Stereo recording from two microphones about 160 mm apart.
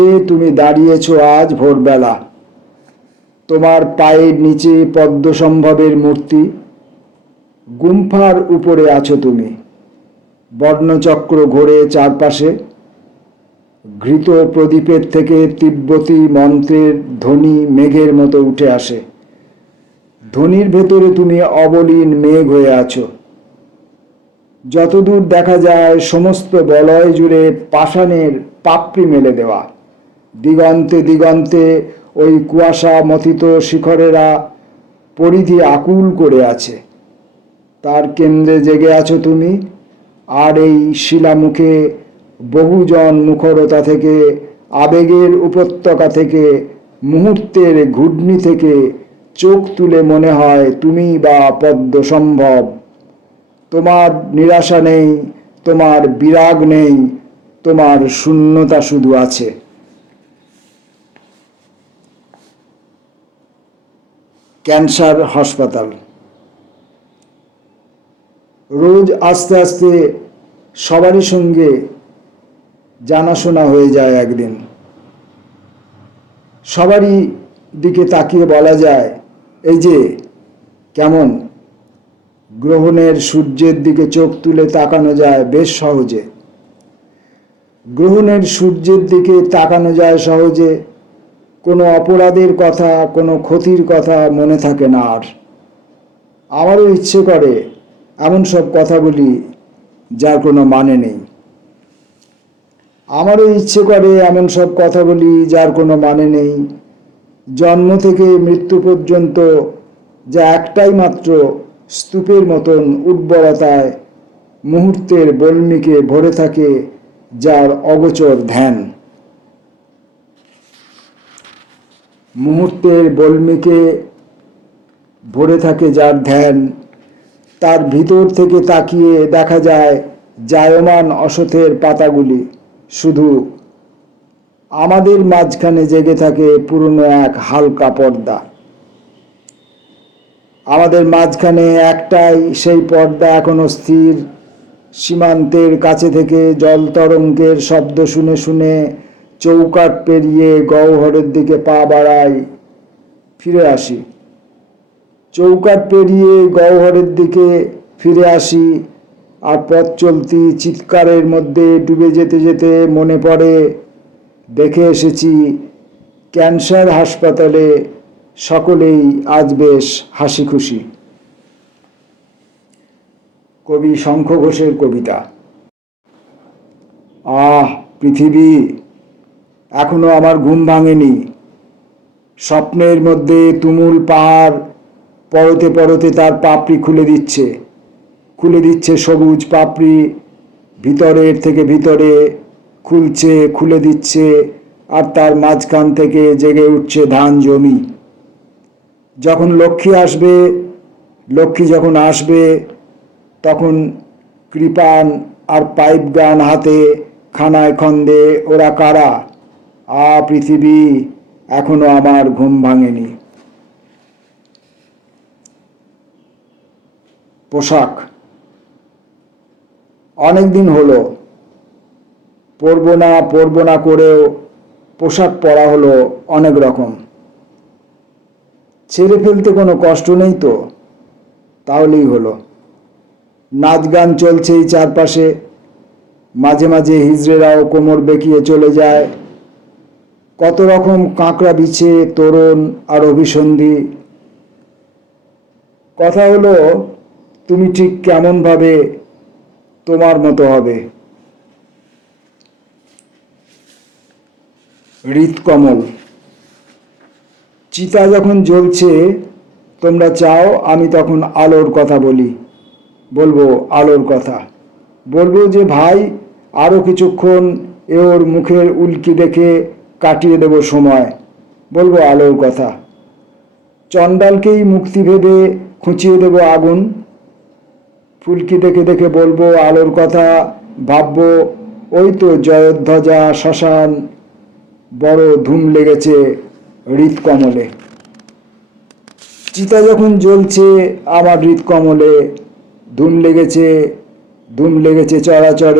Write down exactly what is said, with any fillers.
তুমি দাঁড়িয়েছ আজ ভোরবেলা, তোমার পায়ের নিচে পদ্মসম্ভবের মূর্তি, গুম্ফার উপরে আছো তুমি, বর্ণচক্র ঘোরে চারপাশে, ঘৃত প্রদীপের থেকে তিব্বতী মন্ত্রের ধ্বনি মেঘের মতো উঠে আসে। ধ্বনির ভেতরে তুমি অবলীন মেঘ হয়ে আছো। যতদূর দেখা যায় সমস্ত বলয় জুড়ে পাষাণের পাপড়ি মেলে দেওয়া। দিগন্তে দিগন্তে ওই কুয়াশা মথিত শিখরেরা পরিধি আকুল করে আছে। তার কেন্দ্রে জেগে আছো তুমি, আর এই শিলামুখে বহুজন মুখরতা থেকে, আবেগের উপত্যকা থেকে, মুহূর্তের ঘূর্ণি থেকে চোখ তুলে মনে হয় তুমি বা পদ্মসম্ভব। তোমার নিরাশা নেই, তোমার বিরাগ নেই, তোমার শূন্যতা শুধু আছে। ক্যান্সার হাসপাতাল। রোজ আস্তে আস্তে সবারই সঙ্গে জানাশোনা হয়ে যায়। একদিন সবারই দিকে তাকিয়ে বলা যায়, এই যে কেমন। গ্রহণের সূর্যের দিকে চোখ তুলে তাকানো যায় বেশ সহজে। গ্রহণের সূর্যের দিকে তাকানো যায় সহজে, কোনো অপরাধের কথা, কোনো ক্ষতির কথা মনে থাকে না আর। আমারও ইচ্ছে করে এমন সব কথা বলি যার কোনো মানে নেই। আমারও ইচ্ছে করে এমন সব কথা বলি যার কোনো মানে নেই। জন্ম থেকে মৃত্যু পর্যন্ত যা একটাই মাত্র স্তূপের মতন উর্বরতায় মুহূর্তের বল্মিকে ভরে থাকে, যার অগোচর ধ্যান। মুহূর্তের বল্মিকে ভরে থাকে যার ধ্যান, তার ভিতর থেকে তাকিয়ে দেখা যায় জায়মান অশ্বথের পাতাগুলি। শুধু আমাদের মাঝখানে জেগে থাকে পুরনো এক হালকা পর্দা। আমাদের মাঝখানে একটাই সেই পর্দা এখনো স্থির। সীমান্তের কাছে থেকে জল তরঙ্গের শব্দ শুনে শুনে চৌকাঠ পেরিয়ে গহ্বরের দিকে পা বাড়াই, ফিরে আসি। চৌকাঠ পেরিয়ে গহ্বরের দিকে ফিরে আসি, আর পথ চলতি চিৎকারের মধ্যে ডুবে যেতে যেতে মনে পড়ে, দেখে এসেছি ক্যান্সার হাসপাতালে সকলেই আজ বেশ হাসি খুশি। কবি শঙ্খ ঘোষের কবিতা। আহ পৃথিবী, এখনো আমার ঘুম ভাঙেনি। স্বপ্নের মধ্যে তুমুল পাহাড় পরতে পরতে তার পাপড়ি খুলে দিচ্ছে, খুলে দিচ্ছে সবুজ পাপড়ি। ভিতরের থেকে ভিতরে খুলছে, খুলে দিচ্ছে, আর তার মাঝখান থেকে জেগে উঠছে ধান জমি। যখন লক্ষ্মী আসবে, লক্ষ্মী যখন আসবে, তখন কৃপান আর পাইপ গান হাতে খানায় খন্দে ওরা কারা? আ পৃথিবী, এখনো আমার ঘুম ভাঙেনি। পোশাক। অনেকদিন হলো পরব না পরব না করেও পোশাক পরা হলো অনেক রকম। ছেড়ে ফেলতে কোনো কষ্ট নেই তো, তাহলেই হলো। নাচ গান চলছেই চারপাশে, মাঝে মাঝে হিজড়েরাও কোমর বেঁকিয়ে চলে যায়। কত রকম কাঁকড়া বিছে, তোরণ আর অভিসন্ধি। কথা হলো, তুমি ঠিক কেমনভাবে তোমার মতো হবে। হৃৎকমল। চিতা যখন জ্বলছে তোমরা চাও আমি তখন আলোর কথা বলি, বলবো আলোর কথা। বলবো যে ভাই আরও কিছুক্ষণ এ ওর মুখের উল্কি দেখে কাটিয়ে দেব সময়, বলবো আলোর কথা। চণ্ডালকেই মুক্তি ভেবে খুঁচিয়ে দেব আগুন, ফুলকি দেখে দেখে বলবো আলোর কথা। ভাববো ওই তো জয়ধ্বজা শ্মশান, বড় ধুম লেগেছে হৃৎকমলে। চিতা যখন জ্বলছে আমার হৃৎকমলে, ধুম লেগেছে, ধুম লেগেছে চরাচরে।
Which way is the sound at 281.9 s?
45° right (ahead or behind).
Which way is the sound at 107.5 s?
50° right (ahead or behind).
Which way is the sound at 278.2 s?
45° right (ahead or behind).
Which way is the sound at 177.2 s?
45° right (ahead or behind).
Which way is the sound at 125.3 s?
40° right (ahead or behind).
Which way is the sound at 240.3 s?
45° right (ahead or behind).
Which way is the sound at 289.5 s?
40° right (ahead or behind).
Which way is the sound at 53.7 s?
45° right (ahead or behind).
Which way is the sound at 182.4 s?
45° right (ahead or behind).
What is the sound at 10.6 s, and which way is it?
A man's voice, 40° right (ahead or behind).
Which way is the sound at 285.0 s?
55° right (ahead or behind).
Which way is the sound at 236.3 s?
45° right (ahead or behind).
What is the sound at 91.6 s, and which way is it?
A man's voice, 50° right (ahead or behind).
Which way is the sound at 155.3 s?
45° right (ahead or behind).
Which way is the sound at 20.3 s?
45° right (ahead or behind).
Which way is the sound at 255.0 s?
45° right (ahead or behind).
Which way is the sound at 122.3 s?
35° right (ahead or behind).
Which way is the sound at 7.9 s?
45° right (ahead or behind).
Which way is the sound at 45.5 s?
45° right (ahead or behind).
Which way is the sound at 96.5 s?
50° right (ahead or behind).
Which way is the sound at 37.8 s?
45° right (ahead or behind).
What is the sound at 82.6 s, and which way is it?
A man's voice, 50° right (ahead or behind).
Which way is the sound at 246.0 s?
45° right (ahead or behind).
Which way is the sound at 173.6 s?
45° right (ahead or behind).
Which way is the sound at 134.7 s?
45° right (ahead or behind).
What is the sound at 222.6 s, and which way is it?
A man's voice, 55° right (ahead or behind).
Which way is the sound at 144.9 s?
45° right (ahead or behind).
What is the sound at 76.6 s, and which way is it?
A man's voice, 45° right (ahead or behind).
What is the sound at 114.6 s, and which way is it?
A man's voice, 45° right (ahead or behind).